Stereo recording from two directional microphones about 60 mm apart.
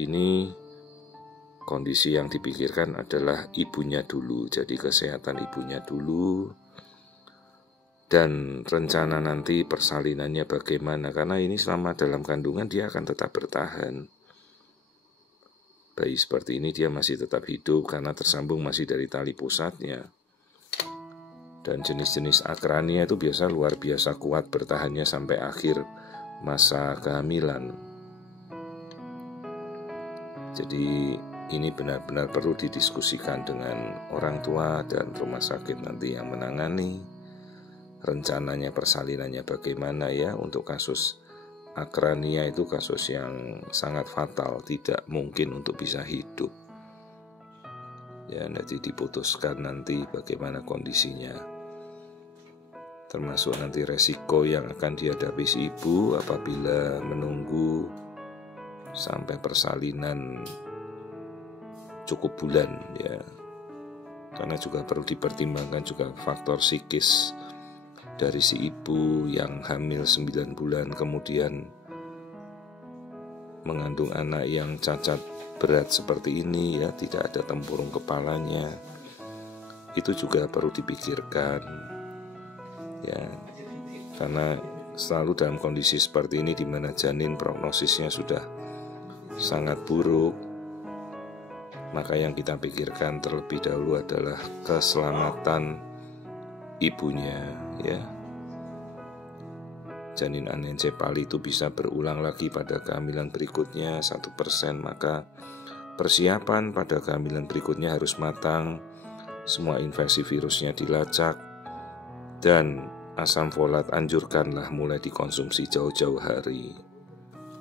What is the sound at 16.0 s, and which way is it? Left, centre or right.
Speech, left.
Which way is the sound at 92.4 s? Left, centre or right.
Left.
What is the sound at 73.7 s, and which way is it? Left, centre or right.
Speech, left.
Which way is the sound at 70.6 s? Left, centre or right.
Left.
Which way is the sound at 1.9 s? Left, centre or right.
Left.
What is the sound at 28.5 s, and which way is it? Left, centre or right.
Music, centre.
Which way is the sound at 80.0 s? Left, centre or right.
Left.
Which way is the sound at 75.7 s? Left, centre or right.
Left.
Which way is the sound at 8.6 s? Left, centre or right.
Left.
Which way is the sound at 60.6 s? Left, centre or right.
Centre.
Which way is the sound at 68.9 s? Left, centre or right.
Centre.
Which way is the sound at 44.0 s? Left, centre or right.
Left.